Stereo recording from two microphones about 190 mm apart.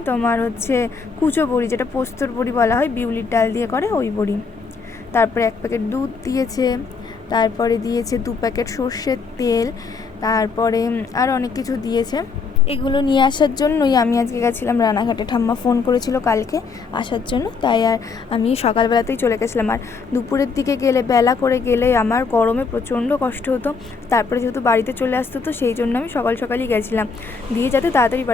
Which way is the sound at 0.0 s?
10° left (ahead or behind).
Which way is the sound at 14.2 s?
15° left (ahead or behind).